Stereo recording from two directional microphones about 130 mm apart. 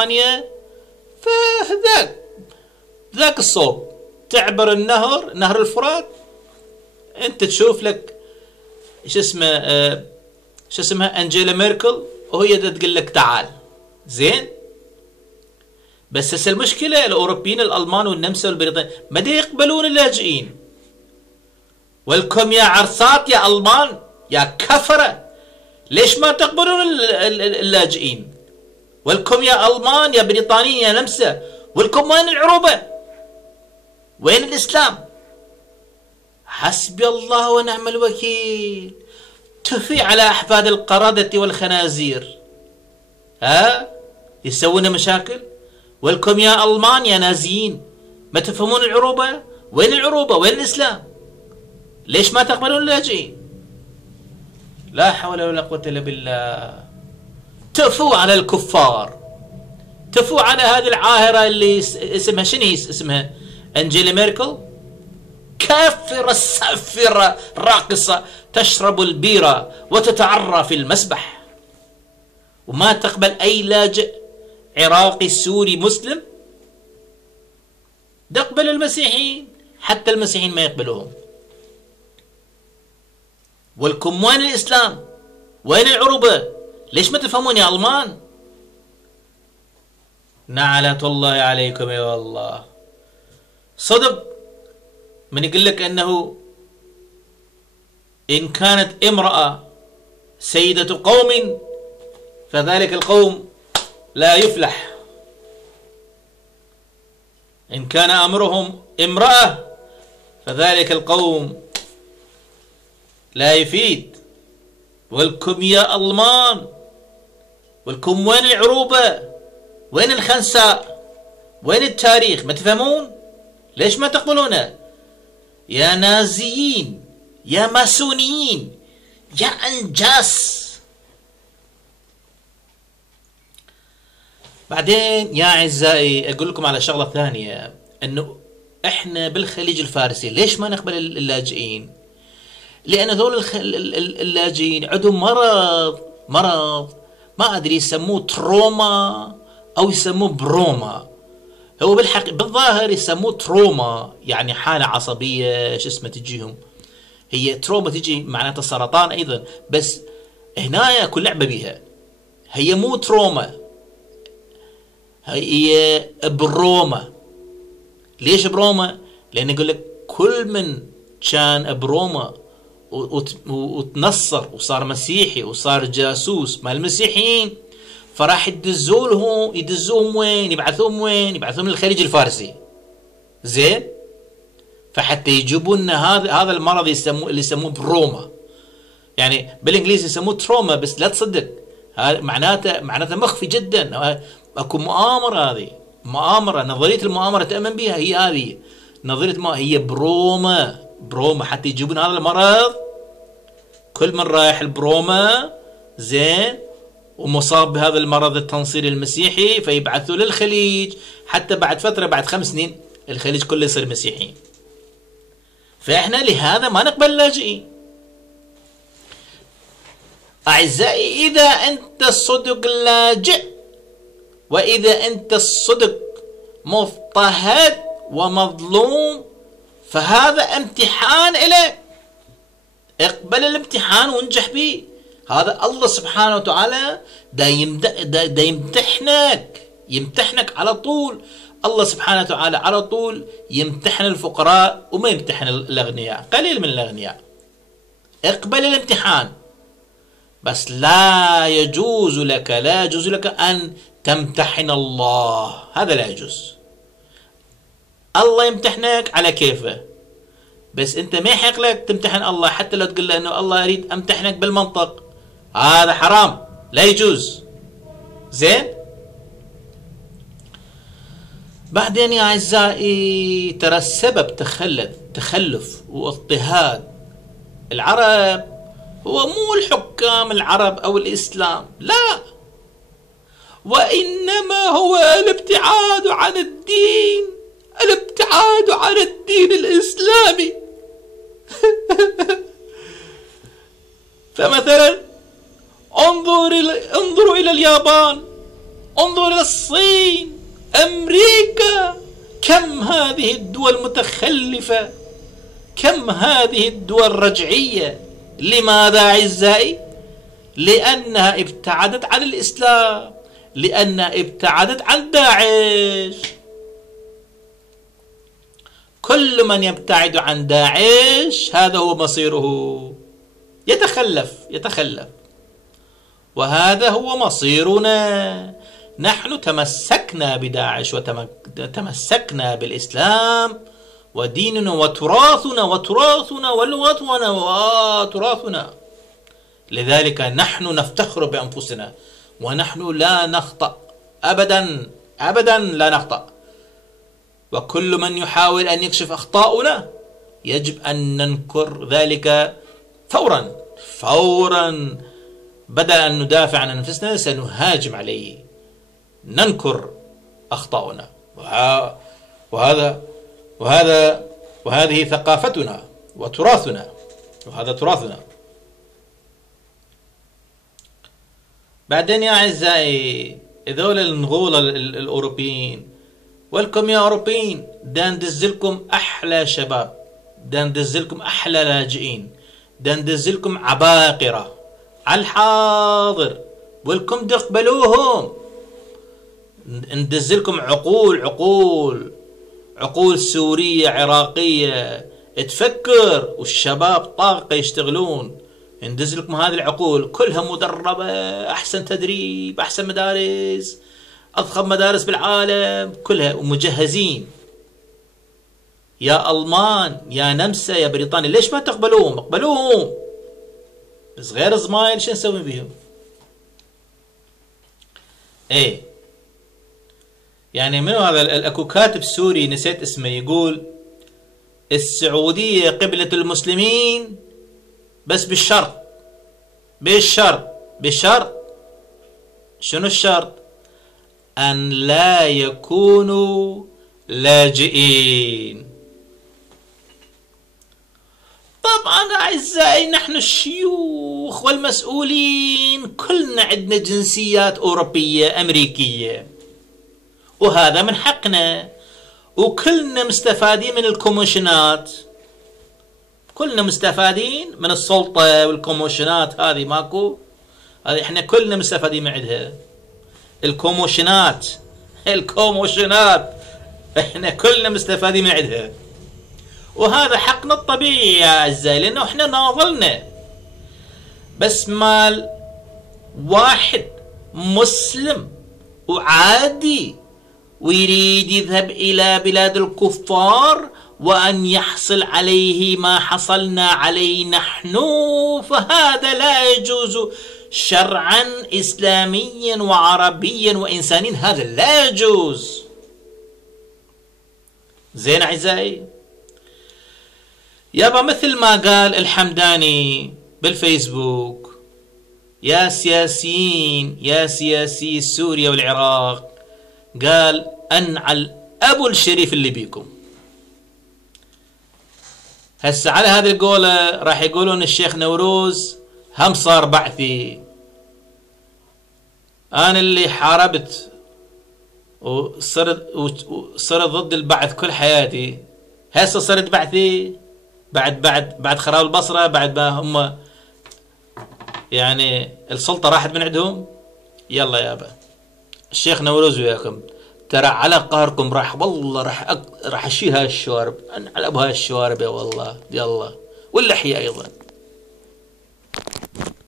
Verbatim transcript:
ثانية فذاك ذاك الصوب تعبر النهر نهر الفرات، انت تشوف لك شو اسمه آه شو اسمها انجيلا ميركل وهي تقول لك تعال زين. بس هسه المشكله الاوروبيين الالمان والنمسا والبريطانيين ما دا يقبلون اللاجئين. ولكم يا عرصات يا المان يا كفره، ليش ما تقبلون اللاجئين؟ ولكم يا المان يا بريطانيين يا نمسا، ولكم وين العروبه؟ وين الاسلام؟ حسبي الله ونعم الوكيل. تفي على احفاد القردة والخنازير، ها يسوون مشاكل. ولكم يا المان يا نازيين، ما تفهمون العروبه؟ وين العروبه؟ وين الاسلام؟ ليش ما تقبلون اللاجئين؟ لا حول ولا قوه الا بالله. تفوا على الكفار، تفوا على هذه العاهره اللي اسمها شنو هي اسمها؟ انجيلا ميركل، كافره سافره راقصه تشرب البيره وتتعرى في المسبح، وما تقبل اي لاجئ عراقي سوري مسلم. تقبل المسيحيين، حتى المسيحيين ما يقبلوهم. ولكم وين الاسلام؟ وين العروبه؟ ليش ما تفهمون يا المان؟ نعلة الله عليكم يا والله. صدق من يقول لك انه ان كانت امرأة سيدة قوم فذلك القوم لا يفلح. ان كان امرهم امرأة فذلك القوم لا يفيد. ولكم يا المان، ولكم وين العروبة؟ وين الخنساء؟ وين التاريخ؟ ما تفهمون؟ ليش ما تقبلونه؟ يا نازيين، يا ماسونيين، يا انجاس. بعدين يا اعزائي اقول لكم على شغله ثانيه، انه احنا بالخليج الفارسي ليش ما نقبل اللاجئين؟ لان ذول اللاجئين عندهم مرض مرض ما ادري يسموه تروما او يسموه بروما. هو بالحق بالظاهر يسموه تروما، يعني حاله عصبيه شو اسمه تجيهم. هي تروما تجي معناتها سرطان ايضا، بس هنا كل لعبه بيها. هي مو تروما، هي بروما. ليش بروما؟ لان يقول لك كل من كان بروما وتنصر وصار مسيحي وصار جاسوس مال المسيحيين، فراح يدزولهم يدزوهم وين؟ يبعثوهم وين؟ يبعثوهم للخليج الفارسي. زين؟ فحتى يجيبوا لنا هذا هذا المرض يسموه اللي يسموه بروما. يعني بالانجليزي يسموه تروما، بس لا تصدق، هذا معناته معناته مخفي جدا. اكو مؤامره، هذه مؤامره، نظريه المؤامره تؤمن بها هي هذه نظريه ما هي بروما. بروما حتى يجيبون هذا المرض. كل من رايح البروما زين ومصاب بهذا المرض التنصيري المسيحي فيبعثوا للخليج، حتى بعد فتره بعد خمس سنين الخليج كله يصير مسيحي. فاحنا لهذا ما نقبل اللاجئين. اعزائي اذا انت الصدق لاجئ، واذا انت الصدق مضطهد ومظلوم، فهذا امتحان إليك. اقبل الامتحان وانجح به. هذا الله سبحانه وتعالى دا, دا, دا يمتحنك يمتحنك على طول. الله سبحانه وتعالى على طول يمتحن الفقراء وما يمتحن الأغنياء، قليل من الأغنياء. اقبل الامتحان، بس لا يجوز لك لا يجوز لك أن تمتحن الله. هذا لا يجوز. الله يمتحنك على كيفه، بس انت ما يحق لك تمتحن الله. حتى لو تقول له انه الله اريد امتحنك بالمنطق، هذا حرام، لا يجوز. زين؟ بعدين يا اعزائي ترى السبب تخلف تخلف واضطهاد العرب هو مو الحكام العرب او الاسلام، لا، وانما هو الابتعاد عن الدين، الابتعاد عن الدين الإسلامي. فمثلا انظر انظروا إلى اليابان، انظروا إلى الصين، أمريكا، كم هذه الدول متخلفة، كم هذه الدول رجعية. لماذا أعزائي؟ لأنها ابتعدت عن الإسلام، لأنها ابتعدت عن داعش. كل من يبتعد عن داعش هذا هو مصيره، يتخلف يتخلف، وهذا هو مصيرنا. نحن تمسكنا بداعش وتمسكنا بالإسلام وديننا وتراثنا وتراثنا ولغتنا وتراثنا، لذلك نحن نفتخر بأنفسنا ونحن لا نخطأ أبدا أبدا، لا نخطأ. وكل من يحاول أن يكشف أخطاؤنا يجب أن ننكر ذلك فورا فورا، بدل أن ندافع عن أنفسنا سنهاجم عليه، ننكر أخطاؤنا. وهذا وهذا وهذه ثقافتنا وتراثنا، وهذا تراثنا. بعدين يا أعزائي، هذول النغول الأوروبيين ولكم يا أوروبيين، دا ندزلكم أحلى شباب، دا ندزلكم أحلى لاجئين، دا ندزلكم عباقرة على الحاضر، ولكم تقبلوهم. ندزلكم عقول عقول عقول سورية عراقية تفكر، والشباب طاقة يشتغلون. ندزلكم هذه العقول كلها مدربة، أحسن تدريب، أحسن مدارس، أضخم مدارس بالعالم كلها، ومجهزين. يا ألمان، يا نمسا، يا بريطانيا، ليش ما تقبلوهم؟ اقبلوهم، بس غير زمايل شو نسوي بيهم؟ ايه يعني منو هذا الاكو كاتب سوري نسيت اسمه، يقول السعودية قبلة المسلمين بس بالشرط بالشرط بالشرط شنو الشرط؟ أن لا يكونوا لاجئين. طبعا أعزائي، نحن الشيوخ والمسؤولين كلنا عندنا جنسيات أوروبية أمريكية، وهذا من حقنا، وكلنا مستفادين من الكوميشنات، كلنا مستفادين من السلطة والكوميشنات هذه، ماكو هذه احنا كلنا مستفادين من عندها. الكوميشنات الكوميشنات احنا كلنا مستفادين من عندها، وهذا حقنا الطبيعي يا أعزائي، لأنه احنا ناضلنا. بس مال واحد مسلم وعادي ويريد يذهب إلى بلاد الكفار وأن يحصل عليه ما حصلنا عليه نحن، فهذا لا يجوز شرعا إسلاميا وعربيا وإنسانيا، هذا لا يجوز. زين أعزائي، يابا مثل ما قال الحمداني بالفيسبوك، يا سياسيين يا سياسي سوريا والعراق، قال أنعل أبو الشريف اللي بيكم. هسه على هذه القولة راح يقولون الشيخ نوروز هم صار بعثي، أنا اللي حاربت وصرت وصرت ضد البعث كل حياتي، هسه صرت بعثي بعد بعد بعد خراب البصرة، بعد ما هم يعني السلطة راحت من عندهم. يلا يابا الشيخ نوروز وياكم، ترى على قهركم راح والله راح أق... راح اشيل هاي الشوارب، انعلب هاي الشوارب يا والله، يلا واللحية ايضا.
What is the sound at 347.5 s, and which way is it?
A man's voice, centre (ahead or behind).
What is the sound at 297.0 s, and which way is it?
A man's voice, 5° right (ahead or behind).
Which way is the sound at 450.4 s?
5° right (ahead or behind).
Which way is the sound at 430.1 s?
10° right (ahead or behind).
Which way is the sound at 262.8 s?
10° right (ahead or behind).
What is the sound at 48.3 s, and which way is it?
A man's voice, 10° right (ahead or behind).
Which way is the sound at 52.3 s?
5° right (ahead or behind).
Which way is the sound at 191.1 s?
10° right (ahead or behind).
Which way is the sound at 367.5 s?
5° right (ahead or behind).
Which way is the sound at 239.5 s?
45° left (ahead or behind).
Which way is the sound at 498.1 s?
5° right (ahead or behind).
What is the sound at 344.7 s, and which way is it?
A man's voice, 20° right (ahead or behind).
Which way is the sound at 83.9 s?
5° right (ahead or behind).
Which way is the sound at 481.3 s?
5° right (ahead or behind).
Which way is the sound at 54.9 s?
10° right (ahead or behind).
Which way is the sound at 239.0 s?
5° right (ahead or behind).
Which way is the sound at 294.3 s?
5° right (ahead or behind).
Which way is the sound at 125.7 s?
Centre (ahead or behind).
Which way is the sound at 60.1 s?
10° right (ahead or behind).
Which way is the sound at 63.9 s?
5° right (ahead or behind).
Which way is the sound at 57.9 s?
10° right (ahead or behind).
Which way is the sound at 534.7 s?
5° right (ahead or behind).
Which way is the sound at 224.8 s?
10° right (ahead or behind).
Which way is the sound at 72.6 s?
5° right (ahead or behind).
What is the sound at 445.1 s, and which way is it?
Speech, 45° left (ahead or behind).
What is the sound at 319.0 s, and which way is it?
Speech, 5° right (ahead or behind).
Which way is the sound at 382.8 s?
5° right (ahead or behind).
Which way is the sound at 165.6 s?
5° right (ahead or behind).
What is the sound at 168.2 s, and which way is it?
A man's voice, 10° right (ahead or behind).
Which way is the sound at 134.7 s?
10° right (ahead or behind).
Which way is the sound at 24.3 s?
Centre (ahead or behind).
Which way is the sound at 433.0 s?
5° right (ahead or behind).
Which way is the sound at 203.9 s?
10° right (ahead or behind).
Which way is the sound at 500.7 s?
5° right (ahead or behind).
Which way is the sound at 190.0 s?
5° right (ahead or behind).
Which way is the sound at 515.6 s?
5° right (ahead or behind).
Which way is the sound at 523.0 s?
5° right (ahead or behind).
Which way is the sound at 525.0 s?
5° right (ahead or behind).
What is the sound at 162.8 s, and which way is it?
A man's voice, 10° right (ahead or behind).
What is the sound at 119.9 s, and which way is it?
Speech, centre (ahead or behind).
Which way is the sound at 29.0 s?
Centre (ahead or behind).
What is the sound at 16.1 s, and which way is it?
A man's voice, centre (ahead or behind).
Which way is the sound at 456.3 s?
5° right (ahead or behind).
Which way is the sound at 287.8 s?
5° right (ahead or behind).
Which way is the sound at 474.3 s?
5° right (ahead or behind).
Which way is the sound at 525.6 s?
5° right (ahead or behind).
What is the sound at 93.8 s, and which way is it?
Speech, centre (ahead or behind).